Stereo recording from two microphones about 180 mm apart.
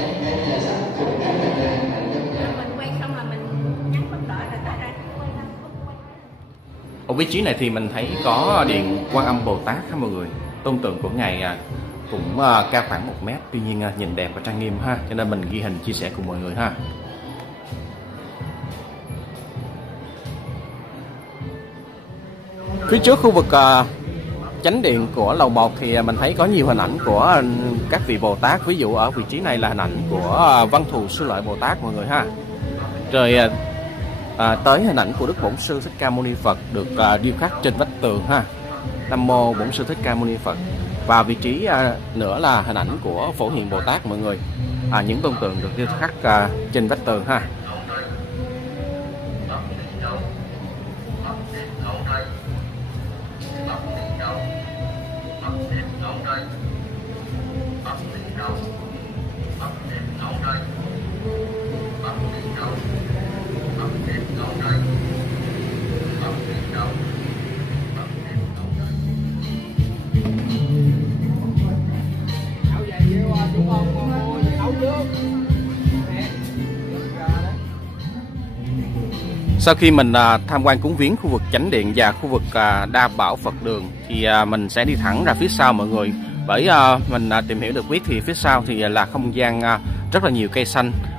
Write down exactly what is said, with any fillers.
Ở vị trí này thì mình thấy có điện Quan Âm Bồ Tát ha mọi người. Tôn tượng của ngài cũng cao khoảng một mét, tuy nhiên nhìn đẹp và trang nghiêm ha, cho nên mình ghi hình chia sẻ cùng mọi người ha. Phía trước khu vực uh, chánh điện của lầu một thì mình thấy có nhiều hình ảnh của các vị Bồ Tát. Ví dụ ở vị trí này là hình ảnh của Văn Thù Sư Lợi Bồ Tát mọi người ha. Rồi uh, tới hình ảnh của Đức Bổn Sư Thích Ca Mâu Ni Phật được uh, điêu khắc trên vách tường ha. Nam Mô Bổn Sư Thích Ca Mâu Ni Phật. Và vị trí uh, nữa là hình ảnh của Phổ Hiền Bồ Tát mọi người. À, những tôn tượng được điêu khắc uh, trên vách tường ha. Sau khi mình à, tham quan cúng viếng khu vực chánh điện và khu vực à, Đa Bảo Phật Đường thì à, mình sẽ đi thẳng ra phía sau mọi người. Bởi à, mình à, tìm hiểu được biết thì phía sau thì là không gian à, rất là nhiều cây xanh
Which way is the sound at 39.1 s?
10° left (ahead or behind).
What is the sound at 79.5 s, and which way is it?
A man's voice, centre (ahead or behind).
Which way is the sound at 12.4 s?
20° left (ahead or behind).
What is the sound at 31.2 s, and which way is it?
Speech, 15° left (ahead or behind).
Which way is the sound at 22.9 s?
20° left (ahead or behind).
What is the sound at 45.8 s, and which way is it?
Speech, 10° left (ahead or behind).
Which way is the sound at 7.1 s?
5° left (ahead or behind).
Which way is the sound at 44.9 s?
15° left (ahead or behind).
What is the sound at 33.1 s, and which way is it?
Speech, centre (ahead or behind).